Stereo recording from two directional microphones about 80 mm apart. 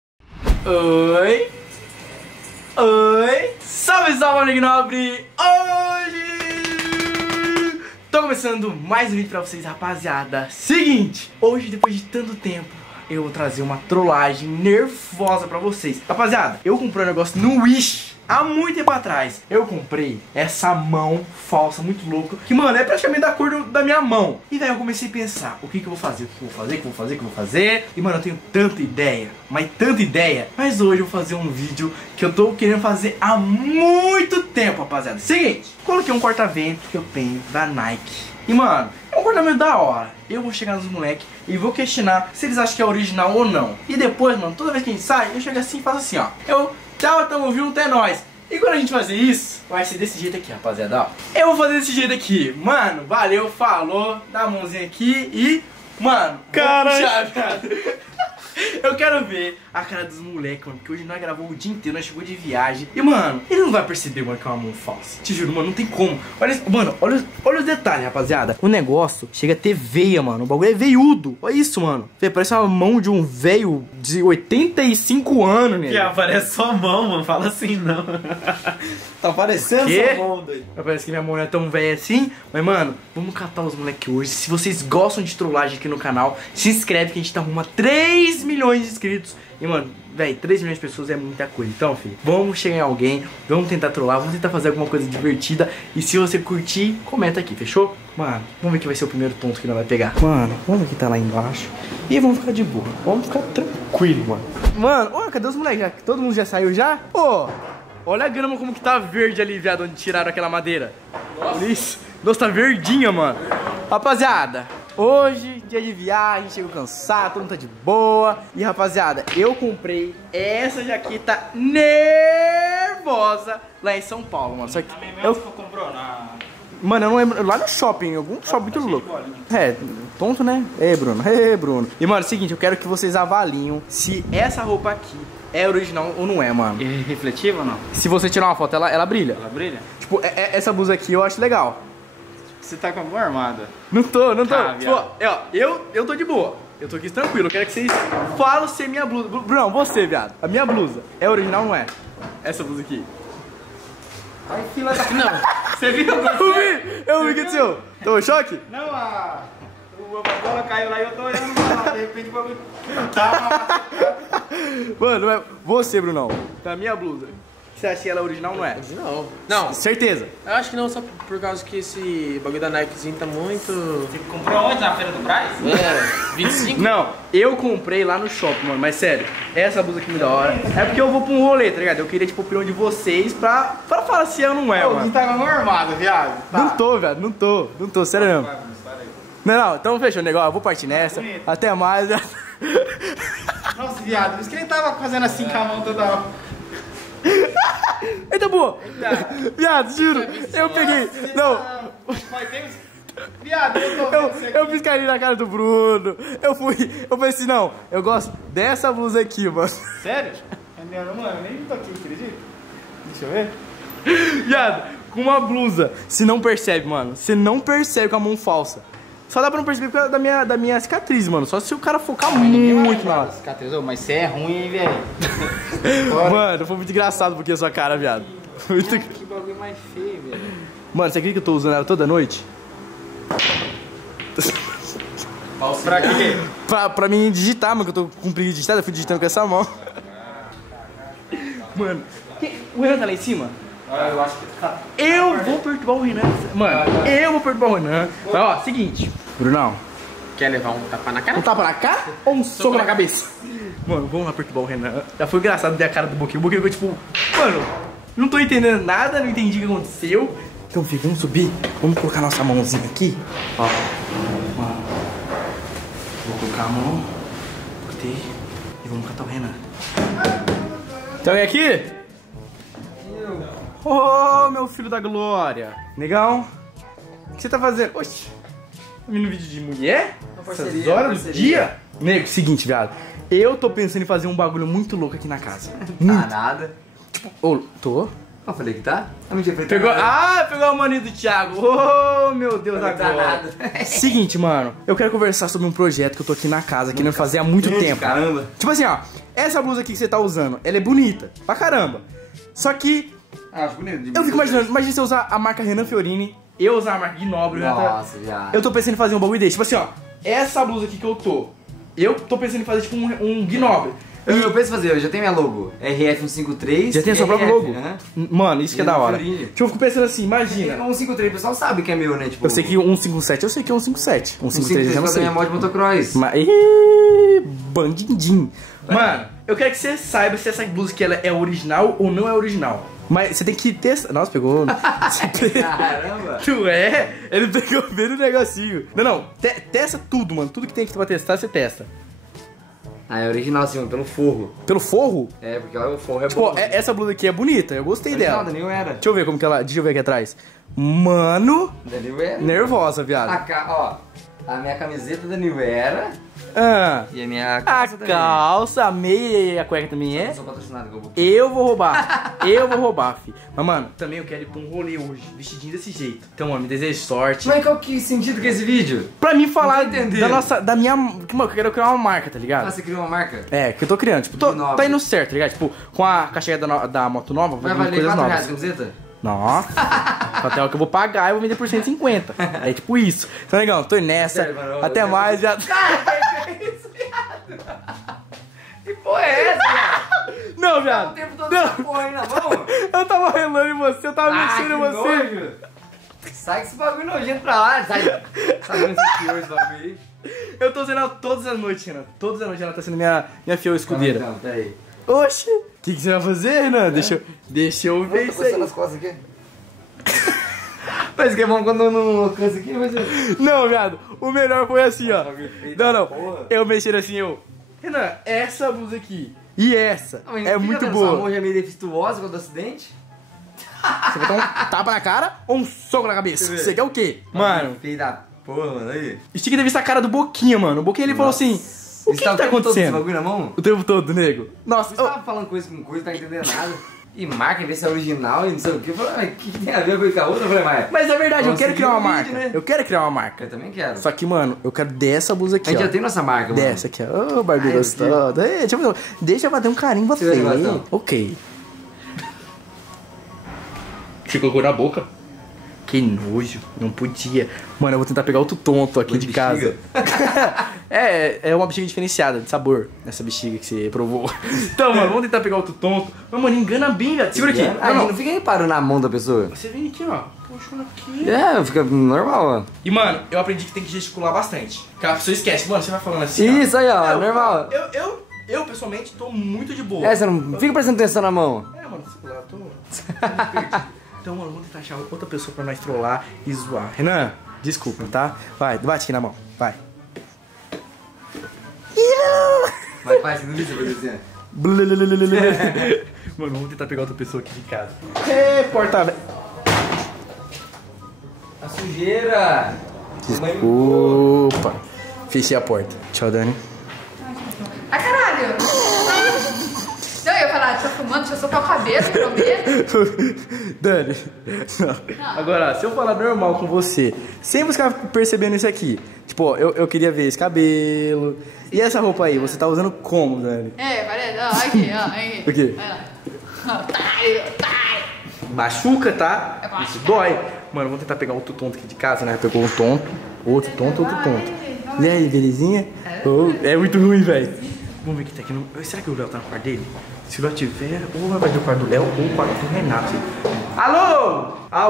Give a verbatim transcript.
Oi! Oi! Salve, salve, amigo nobre! Hoje tô começando mais um vídeo pra vocês, rapaziada. Seguinte, hoje, depois de tanto tempo, eu vou trazer uma trollagem nervosa pra vocês. Rapaziada, eu comprei um negócio no Wish há muito tempo atrás. Eu comprei essa mão falsa, muito louca, que, mano, é praticamente da cor do, da minha mão. E daí eu comecei a pensar, o que que eu vou fazer, o que eu vou fazer, o que eu vou fazer, o que eu vou fazer. E, mano, eu tenho tanta ideia, mas tanta ideia. Mas hoje eu vou fazer um vídeo que eu tô querendo fazer há muito tempo, rapaziada. Seguinte, coloquei um corta-vento que eu tenho da Nike. E, mano, é um corta-vento da hora. Eu vou chegar nos moleques e vou questionar se eles acham que é original ou não. E depois, mano, toda vez que a gente sai, eu chego assim e faço assim, ó. Eu, tchau, tamo junto, é nóis. E quando a gente fazer isso, vai ser desse jeito aqui, rapaziada, ó. Eu vou fazer desse jeito aqui. Mano, valeu, falou. Dá a mãozinha aqui e... Mano, caralho. Eu quero ver a cara dos moleques, mano, porque hoje nós gravamos o dia inteiro, nós chegou de viagem. E, mano, ele não vai perceber, mano, que é uma mão falsa. Te juro, mano, não tem como. Olha, mano, olha, olha os detalhes, rapaziada. O negócio chega a ter veia, mano. O bagulho é veiudo. Olha isso, mano. Vê, parece uma mão de um velho de oitenta e cinco anos, né? Que aparece só a mão, mano. Fala assim, não. Tá parecendo sua mão, doido. Parece que minha mão não é tão velha assim. Mas, mano, vamos catar os moleques hoje. Se vocês gostam de trollagem aqui no canal, se inscreve que a gente tá arrumando três milhões de inscritos. E, mano, velho, três milhões de pessoas é muita coisa. Então, filho, vamos chegar em alguém, vamos tentar trollar, vamos tentar fazer alguma coisa divertida. E se você curtir, comenta aqui, fechou? Mano, vamos ver que vai ser o primeiro tonto que nós vai pegar. Mano, vamos ver que tá lá embaixo. E vamos ficar de boa, vamos ficar tranquilo, mano. Mano, ó, cadê os moleques? Todo mundo já saiu já? Ô, olha a grama como que tá verde ali, viado, onde tiraram aquela madeira. Nossa, isso. Nossa, tá verdinha, mano. Rapaziada, hoje, dia de viagem, chego cansado, todo mundo tá de boa. E, rapaziada, eu comprei essa jaqueta nervosa lá em São Paulo, mano. Só que eu... você comprou na... Mano, eu não lembro, lá no shopping, algum ah, shopping muito louco. É, tonto, né? Ei, Bruno, ei, Bruno. E, mano, é o seguinte, eu quero que vocês avaliem se essa roupa aqui é original ou não é, mano. E refletiva ou não? Se você tirar uma foto, ela, ela brilha. Ela brilha? Tipo, é, é, essa blusa aqui eu acho legal. Você tá com a boa armada. Não tô, não tô. Tá, tipo, ó, eu, eu tô de boa. Eu tô aqui tranquilo. Eu quero que vocês falem se é minha blusa. Bruno, você, viado. A minha blusa é original ou não é? Essa blusa aqui. Ai, fila da... Não. Você viu? Eu vi. Eu vi que aconteceu. Tô em choque? Não, a... a bola caiu lá e eu tô olhando pra lá. De repente o bagulho... Tá, mano, não é... Você, Brunão. A minha blusa. Você acha que ela é original ou não é? Não. Não. Certeza? Eu acho que não, só por causa que esse bagulho da Nikezinho tá muito... Você comprou onde? Na Feira do Braz? É, vinte e cinco? Não, eu comprei lá no shopping, mano, mas sério, essa blusa aqui me da hora. É porque eu vou pra um rolê, tá ligado? Eu queria, tipo, a opinião de vocês pra, pra falar se é ou não é, Pô, mano. Você tá com a mão armada, viado. Tá. Não tô, viado, não tô, não tô, sério não. Não, não, então fechou o negócio, eu vou partir nessa. Bonito. Até mais. Nossa, viado, por isso que ele tava fazendo assim é. com a mão toda hora. Eita, boa! Viado, juro, eu peguei. Não, viado, eu tô eu, eu fiz carinho na cara do Bruno. Eu fui, eu falei assim, não, eu gosto dessa blusa aqui, mano. Sério? Mano, eu nem tô aqui, acredita? Deixa eu ver. Viado, com uma blusa, você não percebe, mano. Você não percebe com a mão falsa. Só dá pra não perceber por causa da minha, da minha cicatriz, mano. Só se o cara focar muito na cicatriz. Mas você é ruim, hein, velho? Mano, foi muito engraçado porque a sua cara, viado. Muito... Que bagulho mais feio, velho. Mano, você acredita que eu tô usando ela toda noite? Pra quê? Pra, pra mim digitar, mano, que eu tô com preguiça de digitar. Eu fui digitando com essa mão. Mano, o Renan tá lá em cima? Ah, eu acho que tá. Eu vou perturbar o Renan. Mano, eu vou perturbar o Renan. Mas ó, seguinte, Brunão. Quer levar um tapa na cara? Um tapa na cara ou um soco na cabeça? Mano, vamos lá perturbar o Renan. Já foi engraçado ver a cara do Boquinho. O Boquinho ficou tipo, mano, não tô entendendo nada, não entendi o que aconteceu. Então, filho, vamos subir. Vamos colocar nossa mãozinha aqui. Ó. Mano. Vou colocar a mão. Botei. E vamos catar o Renan. Então vem aqui. Ô, oh, meu filho da glória. Negão, o que você tá fazendo? Oxi, No vídeo de mulher? Essas horas do dia? Nego, seguinte, viado. Eu tô pensando em fazer um bagulho muito louco aqui na casa. Muito. Tá nada. Tipo, ô, tô? Eu falei que tá? Eu não tinha feito pegou, nada. Ah, pegou a mania do Thiago. Oh, meu Deus, agora. Tá nada. Seguinte, mano. Eu quero conversar sobre um projeto que eu tô aqui na casa, querendo fazer há muito tempo. Caramba. Tipo assim, ó. Essa blusa aqui que você tá usando, ela é bonita. Pra caramba. Só que... Ah, acho bonito. Eu fico imaginando, imagina você usar a marca Renan Fiorini, eu usar a marca de Nobre. Nossa, já. Eu tô pensando em fazer um bagulho desse. Tipo assim, ó. Essa blusa aqui que eu tô, eu tô pensando em fazer tipo um, um Gnobre. Eu, eu penso em fazer, eu já tenho minha logo. R F cento e cinquenta e três. Já tem a sua própria logo? Né? Mano, isso que é da hora. Tipo, eu fico pensando assim, imagina. cento e cinquenta e três, o pessoal sabe que é meu, né? Tipo, eu sei que cento e cinquenta e sete, eu sei que é cento e cinquenta e sete. cento e cinquenta e três eu não sei. Minha moto de motocross. Mas... Ih, bandindim. Mano, eu quero que você saiba se essa blusa aqui ela é original ou não é original. Mas você tem que testar. Nossa, pegou. Caramba! Tu é? Ele pegou bem no negocinho. Não, não. Te testa tudo, mano. Tudo que tem aqui pra testar, você testa. Ah, é original sim, mano. Pelo forro. Pelo forro? É, porque o forro é tipo, bom. Pô, essa blusa aqui é bonita. Eu gostei dela. Nada, nem eu era. Deixa eu ver como que ela. Deixa eu ver aqui atrás. Mano. Da New Era. Nervosa, viado. A ca... Ó. A minha camiseta da New Era. Ah, e a minha calça, a também. calça, a meia e a cueca também é? Eu sou patrocinado, eu vou... eu vou roubar, eu vou roubar, fi. Mas, mano, também eu quero ir pra um rolê hoje, vestidinho desse jeito. Então, mano, me desejo sorte. Mas qual que sentido que é esse vídeo? Pra mim falar da nossa, da minha... Mano, eu quero criar uma marca, tá ligado? Ah, você criou uma marca? É, que eu tô criando, tipo, tô, tá indo certo, tá ligado? Tipo, com a caixa da, da moto nova, vai valer quatro reais a camiseta? Nossa, até o que eu vou pagar eu vou vender por cento e cinquenta. É tipo isso. Então, legal, tô nessa. Sério, mano, até mais, já. Que porra é essa, viado? Não, viado. O tempo todo essa porra ainda, vamos? Eu tava relando em você, eu tava ah, mexendo em você. Nojo. Sai com esse bagulho nojento pra lá, sai. Sai com esse fio, esse bagulho aí. Eu tô usando ela todas as noites, Renan. Todas as noites ela tá sendo minha, minha fiel escudeira. Não, então, peraí. Oxi. O que, que você vai fazer, Renan? É. Deixa, eu, deixa eu ver isso aí. As costas aqui. Mas que é bom quando não alcança aqui, mas... Não, viado. O melhor foi assim, ó. Não, não. Porra. Eu mexendo assim, eu... Renan, essa blusa aqui e essa não, é muito boa. Sua mão já é meio defeituosa quando do acidente. Você vai dar um tapa na cara ou um soco na cabeça? Você, você quer o quê? Mano. Filho da porra, mano. Aí. Isso tinha que ter visto a cara do Boquinha, mano. O Boquinha, ele Nossa. falou assim... O que, que tá acontecendo? Todo na mão? O tempo todo, nego. Nossa, você eu... tava falando coisa com coisa, não tá entendendo nada. E marca, ver se é original e não sei o que. Eu falei, o que tem a ver com a outra? Eu falei, mas... Mas é verdade, eu quero criar uma marca. Vídeo, né? Eu quero criar uma marca. Eu também quero. Só que, mano, eu quero dessa blusa aqui, ó. A gente ó. já tem nossa marca, mano. Dessa aqui, ó. Ô, oh, barulho gostoso. Deixa eu, deixa eu bater um carinho pra você. Ok. Você colocou na boca? Que nojo, não podia. Mano, eu vou tentar pegar outro tonto aqui de casa. é, é uma bexiga diferenciada de sabor, essa bexiga que você provou. Então, mano, vamos tentar pegar outro tonto. Mas, mano, engana bem, velho. Segura aqui. Ah, não, não. não fica reparando na mão da pessoa. Você vem aqui, ó. Puxa aqui. É, fica normal, ó. E, mano, eu aprendi que tem que gesticular bastante. Porque a pessoa esquece. Mano, você vai falando assim. Isso ó. aí, ó, é, normal. Eu, eu, eu, pessoalmente, tô muito de boa. É, você não eu... fica prestando atenção na mão. É, mano, sei lá, tô... tô perdido. Então, mano, vamos tentar achar outra pessoa pra nós trollar e zoar. Renan, desculpa, tá? Vai, bate aqui na mão, vai. Vai, vai, você não viu o que eu Mano, vamos tentar pegar outra pessoa aqui de casa. Ê, porta... A sujeira! Desculpa. Fechei a porta. Tchau, Dani. Ah, caralho! Não, eu ia falar, tá fumando, deixa eu socar o cabelo, prometo. Dani, não. Não. Agora, se eu falar normal com você, sem você ficar percebendo isso aqui, tipo, eu, eu queria ver esse cabelo. E essa roupa aí, você tá usando como, Dani? É, parece, ó, aqui, ó, aqui. O quê? Otário, otário. Machuca, tá? Isso dói. Mano, vamos tentar pegar outro tonto aqui de casa, né? Pegou um tonto, outro tonto, outro tonto. E aí, belezinha? Oh, é muito ruim, velho. Vamos ver o que tá aqui no... Será que o Léo tá no quarto dele? Se o Léo tiver, ou vai fazer o quarto do Léo ou o quarto do Renato. Alô?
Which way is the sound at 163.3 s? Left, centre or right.
Right.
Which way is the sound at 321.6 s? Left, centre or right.
Centre.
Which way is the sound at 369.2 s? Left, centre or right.
Centre.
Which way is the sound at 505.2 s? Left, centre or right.
Right.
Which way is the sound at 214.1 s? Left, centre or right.
Centre.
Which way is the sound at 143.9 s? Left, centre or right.
Left.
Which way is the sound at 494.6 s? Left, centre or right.
Right.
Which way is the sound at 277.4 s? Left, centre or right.
Right.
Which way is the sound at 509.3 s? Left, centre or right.
Right.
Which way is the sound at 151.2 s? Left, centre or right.
Left.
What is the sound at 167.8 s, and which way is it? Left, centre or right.
Speech, centre.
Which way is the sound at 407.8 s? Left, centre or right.
Left.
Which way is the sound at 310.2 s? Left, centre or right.
Centre.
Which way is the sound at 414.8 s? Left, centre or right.
Right.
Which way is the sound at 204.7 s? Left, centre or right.
Right.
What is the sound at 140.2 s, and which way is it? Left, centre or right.
A man's voice, right.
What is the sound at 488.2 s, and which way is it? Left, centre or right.
Speech, left.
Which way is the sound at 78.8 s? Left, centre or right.
Left.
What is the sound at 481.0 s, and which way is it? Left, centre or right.
Speech, centre.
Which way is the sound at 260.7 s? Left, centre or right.
Right.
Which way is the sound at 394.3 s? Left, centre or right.
Centre.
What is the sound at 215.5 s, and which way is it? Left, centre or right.
Speech, right.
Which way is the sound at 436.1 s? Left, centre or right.
Centre.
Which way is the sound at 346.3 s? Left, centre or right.
Right.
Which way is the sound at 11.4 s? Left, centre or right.
Centre.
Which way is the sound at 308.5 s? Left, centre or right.
Right.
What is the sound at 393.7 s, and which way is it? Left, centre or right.
Speech, centre.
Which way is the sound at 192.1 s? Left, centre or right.
Centre.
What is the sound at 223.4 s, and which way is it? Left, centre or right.
Speech, centre.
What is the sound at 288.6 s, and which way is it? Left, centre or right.
Speech, centre.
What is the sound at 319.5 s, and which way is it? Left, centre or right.
Speech, right.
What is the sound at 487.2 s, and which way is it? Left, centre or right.
Speech, centre.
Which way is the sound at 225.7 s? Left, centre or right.
Centre.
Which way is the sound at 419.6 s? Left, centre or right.
Right.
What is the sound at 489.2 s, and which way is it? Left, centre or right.
Speech, left.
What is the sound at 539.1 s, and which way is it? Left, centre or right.
A woman's voice, centre.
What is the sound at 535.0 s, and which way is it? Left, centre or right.
A man's voice, right.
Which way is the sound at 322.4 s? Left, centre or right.
Right.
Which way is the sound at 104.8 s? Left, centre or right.
Right.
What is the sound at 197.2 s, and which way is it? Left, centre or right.
Speech, left.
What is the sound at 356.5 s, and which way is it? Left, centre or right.
Speech, right.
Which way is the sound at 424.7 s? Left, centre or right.
Right.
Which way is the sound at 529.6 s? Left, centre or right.
Left.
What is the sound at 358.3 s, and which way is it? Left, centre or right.
Speech, centre.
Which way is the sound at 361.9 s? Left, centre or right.
Centre.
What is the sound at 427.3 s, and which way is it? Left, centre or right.
Speech, centre.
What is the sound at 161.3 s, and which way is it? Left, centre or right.
A man's voice, right.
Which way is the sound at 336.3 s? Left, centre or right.
Centre.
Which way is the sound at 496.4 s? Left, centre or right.
Centre.